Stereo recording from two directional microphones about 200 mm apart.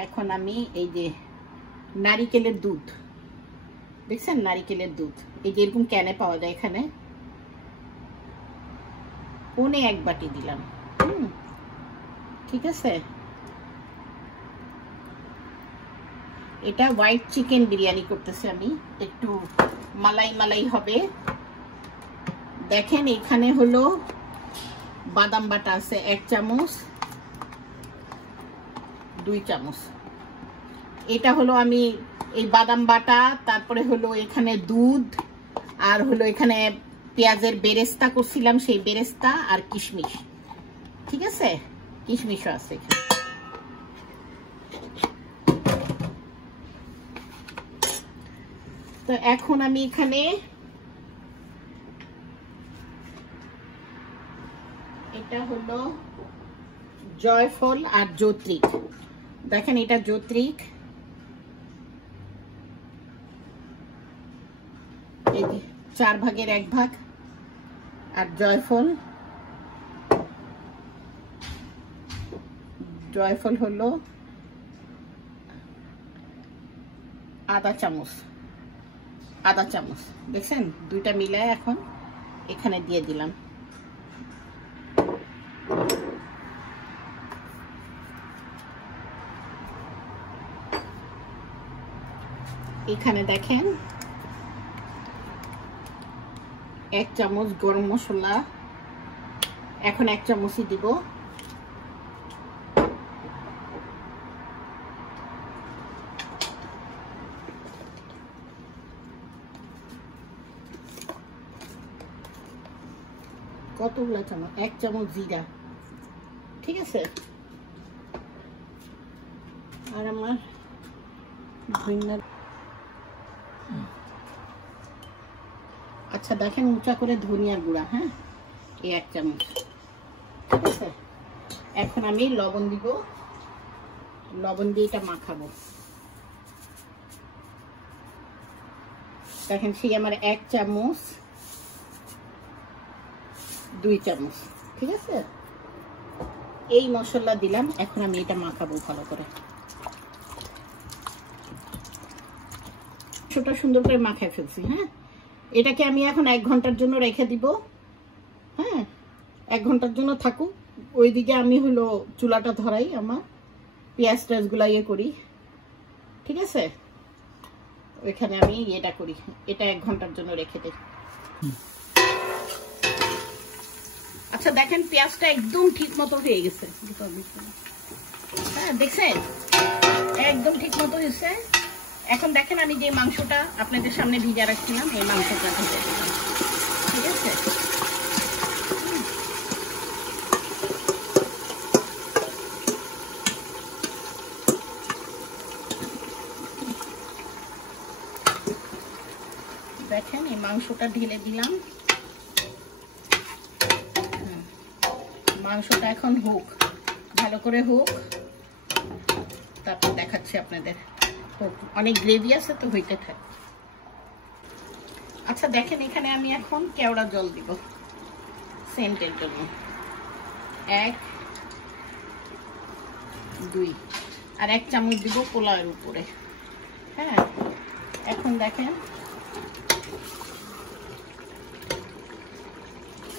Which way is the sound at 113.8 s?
30° right (ahead or behind).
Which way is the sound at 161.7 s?
30° right (ahead or behind).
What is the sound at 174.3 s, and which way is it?
Speech, 55° left (ahead or behind).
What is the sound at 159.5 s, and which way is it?
A woman's voice, 30° right (ahead or behind).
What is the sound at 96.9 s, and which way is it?
A woman's voice, 30° right (ahead or behind).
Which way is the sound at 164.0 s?
30° right (ahead or behind).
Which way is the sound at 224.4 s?
55° left (ahead or behind).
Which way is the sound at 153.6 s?
30° right (ahead or behind).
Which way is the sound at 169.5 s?
20° right (ahead or behind).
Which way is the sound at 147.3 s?
35° right (ahead or behind).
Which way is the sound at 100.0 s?
30° right (ahead or behind).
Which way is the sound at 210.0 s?
50° left (ahead or behind).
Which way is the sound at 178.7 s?
50° left (ahead or behind).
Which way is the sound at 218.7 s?
50° left (ahead or behind).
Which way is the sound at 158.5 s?
35° right (ahead or behind).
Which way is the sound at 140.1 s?
35° right (ahead or behind).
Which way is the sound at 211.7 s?
55° left (ahead or behind).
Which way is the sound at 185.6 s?
Centre (ahead or behind).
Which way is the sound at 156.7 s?
30° right (ahead or behind).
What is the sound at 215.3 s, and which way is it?
A woman's voice, 50° left (ahead or behind).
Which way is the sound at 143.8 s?
35° right (ahead or behind).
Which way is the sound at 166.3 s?
30° right (ahead or behind).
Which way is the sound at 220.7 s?
55° left (ahead or behind).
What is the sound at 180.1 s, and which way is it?
Speech, 50° left (ahead or behind).